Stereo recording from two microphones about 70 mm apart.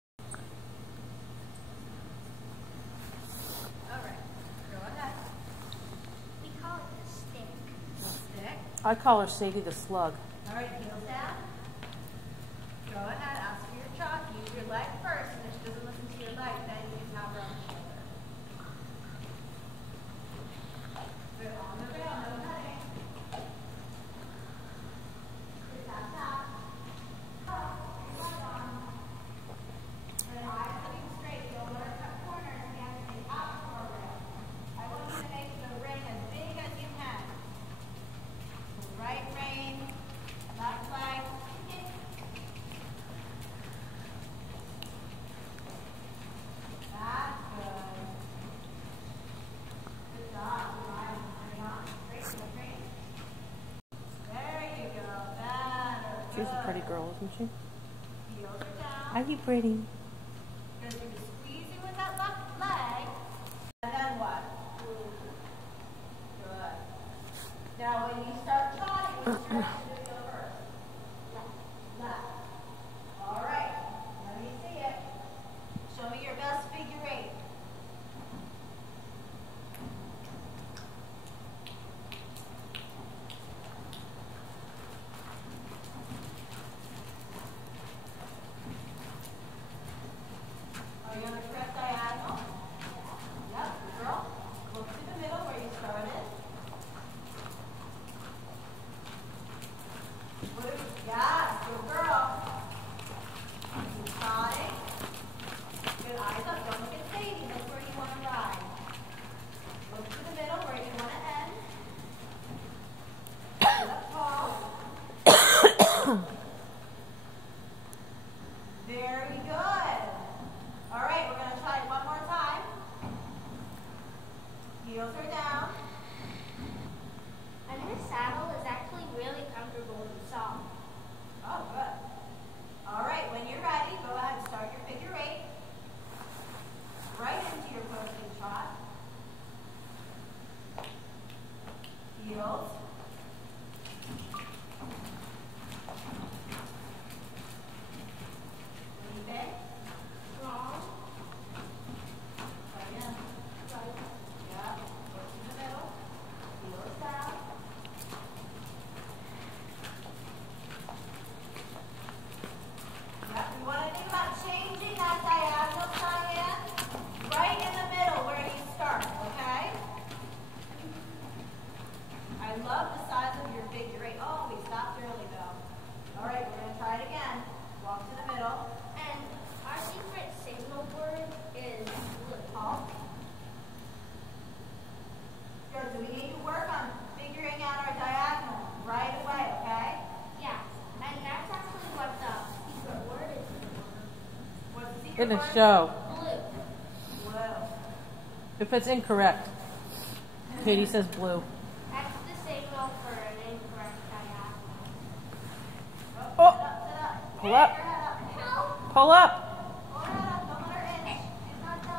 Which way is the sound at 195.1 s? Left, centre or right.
Right.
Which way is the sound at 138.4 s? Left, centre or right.
Right.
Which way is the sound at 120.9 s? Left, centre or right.
Right.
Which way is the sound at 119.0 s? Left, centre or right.
Right.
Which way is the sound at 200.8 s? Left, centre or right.
Right.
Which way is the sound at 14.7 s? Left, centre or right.
Centre.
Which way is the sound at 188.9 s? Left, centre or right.
Right.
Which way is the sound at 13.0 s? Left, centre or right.
Centre.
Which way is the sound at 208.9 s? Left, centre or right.
Right.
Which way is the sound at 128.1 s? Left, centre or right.
Centre.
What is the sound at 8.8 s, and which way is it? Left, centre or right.
A woman's voice, right.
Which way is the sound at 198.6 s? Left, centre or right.
Right.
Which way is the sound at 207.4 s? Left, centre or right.
Centre.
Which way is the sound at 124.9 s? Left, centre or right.
Right.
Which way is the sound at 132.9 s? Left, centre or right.
Right.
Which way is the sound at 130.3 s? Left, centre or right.
Centre.